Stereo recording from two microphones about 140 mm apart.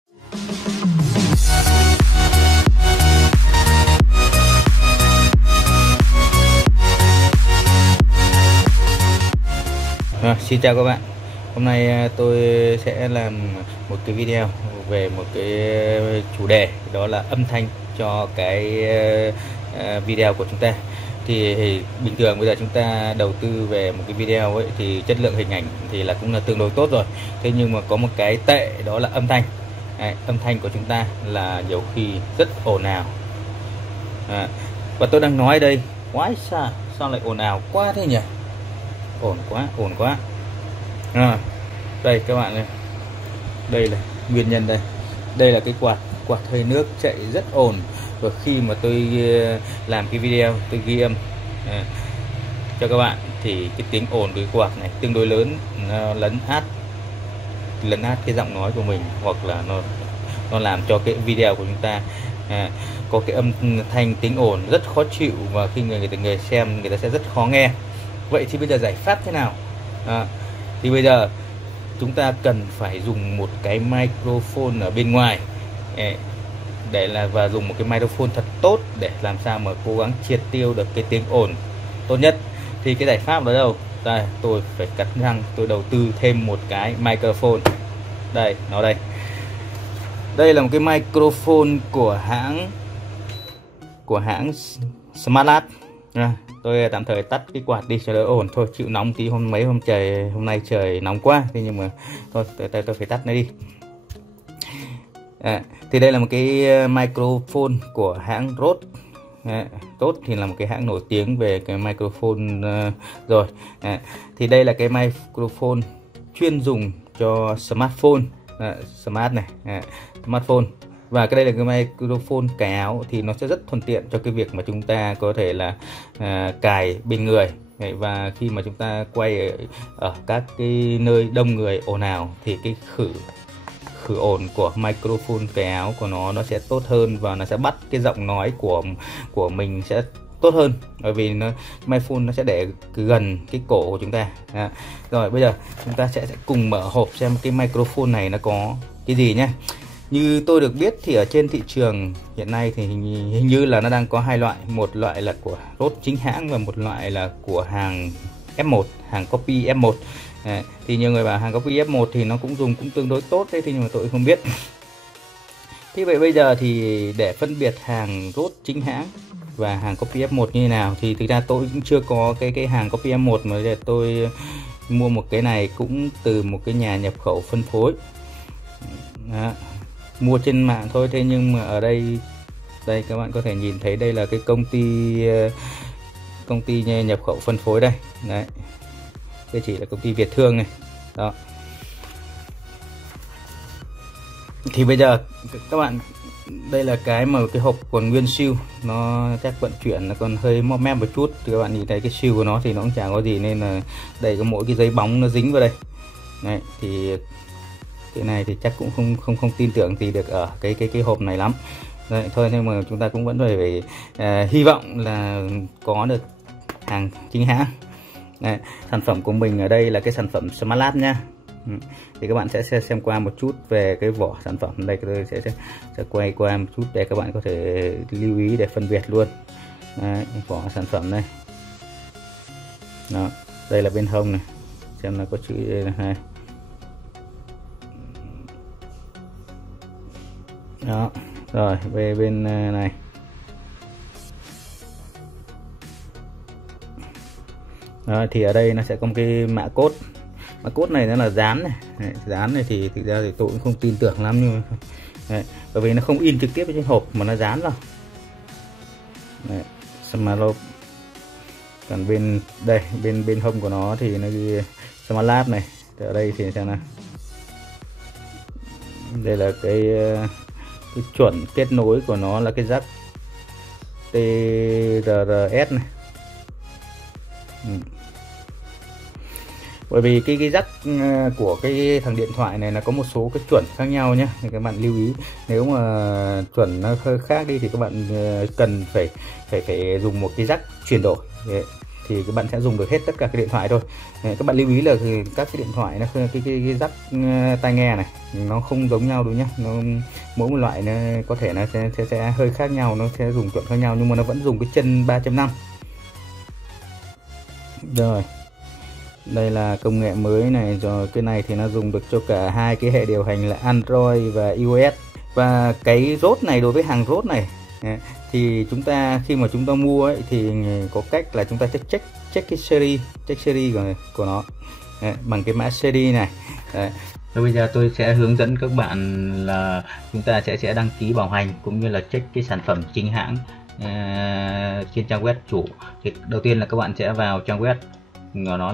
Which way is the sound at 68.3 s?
Centre (ahead or behind).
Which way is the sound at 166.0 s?
5° right (ahead or behind).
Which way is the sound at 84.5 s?
10° right (ahead or behind).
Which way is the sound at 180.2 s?
5° right (ahead or behind).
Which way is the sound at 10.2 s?
5° right (ahead or behind).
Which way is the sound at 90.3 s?
Centre (ahead or behind).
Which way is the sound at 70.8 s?
Centre (ahead or behind).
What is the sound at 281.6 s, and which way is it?
Speech, 10° right (ahead or behind).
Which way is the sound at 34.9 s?
10° right (ahead or behind).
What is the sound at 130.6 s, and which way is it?
Speech, 5° left (ahead or behind).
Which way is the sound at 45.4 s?
25° left (ahead or behind).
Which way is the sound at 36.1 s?
10° left (ahead or behind).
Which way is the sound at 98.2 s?
10° right (ahead or behind).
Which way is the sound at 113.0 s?
5° right (ahead or behind).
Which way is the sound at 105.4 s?
5° right (ahead or behind).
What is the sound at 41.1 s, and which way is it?
Speech, 15° right (ahead or behind).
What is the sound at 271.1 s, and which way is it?
Speech, 10° right (ahead or behind).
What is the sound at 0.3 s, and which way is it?
Music, centre (ahead or behind).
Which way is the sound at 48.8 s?
Centre (ahead or behind).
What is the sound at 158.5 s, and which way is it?
Speech, centre (ahead or behind).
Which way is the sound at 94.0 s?
Centre (ahead or behind).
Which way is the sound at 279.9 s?
10° right (ahead or behind).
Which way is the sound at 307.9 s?
15° right (ahead or behind).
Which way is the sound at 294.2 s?
15° right (ahead or behind).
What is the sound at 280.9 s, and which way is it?
Speech, 20° right (ahead or behind).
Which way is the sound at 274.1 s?
10° right (ahead or behind).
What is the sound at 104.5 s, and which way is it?
Music, 5° right (ahead or behind).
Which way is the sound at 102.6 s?
5° right (ahead or behind).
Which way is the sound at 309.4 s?
10° right (ahead or behind).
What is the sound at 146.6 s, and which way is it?
Speech, centre (ahead or behind).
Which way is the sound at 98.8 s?
5° left (ahead or behind).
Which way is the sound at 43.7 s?
10° left (ahead or behind).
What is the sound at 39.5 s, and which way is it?
Speech, 10° right (ahead or behind).